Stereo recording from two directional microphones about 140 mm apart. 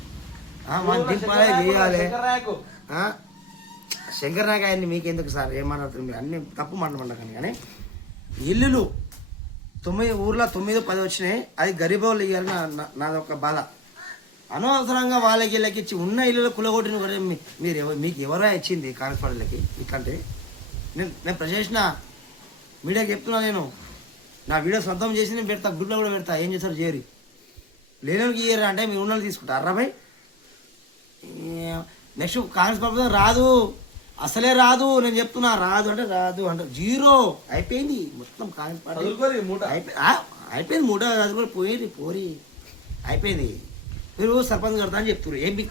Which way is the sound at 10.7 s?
20° right (ahead or behind).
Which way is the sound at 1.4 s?
20° right (ahead or behind).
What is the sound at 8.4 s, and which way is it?
A man's voice, 25° right (ahead or behind).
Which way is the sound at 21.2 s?
25° right (ahead or behind).